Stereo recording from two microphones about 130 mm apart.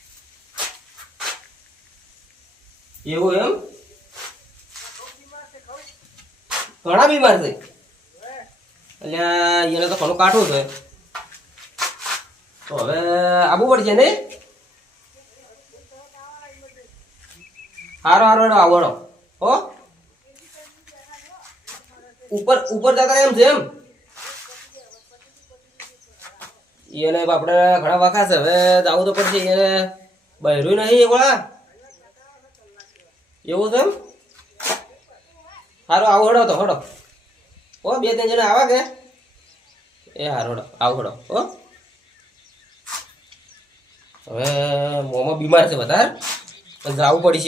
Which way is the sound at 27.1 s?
15° left (ahead or behind).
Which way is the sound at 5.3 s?
50° left (ahead or behind).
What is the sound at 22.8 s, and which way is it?
Speech, 5° left (ahead or behind).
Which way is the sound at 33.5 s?
5° left (ahead or behind).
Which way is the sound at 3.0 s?
5° right (ahead or behind).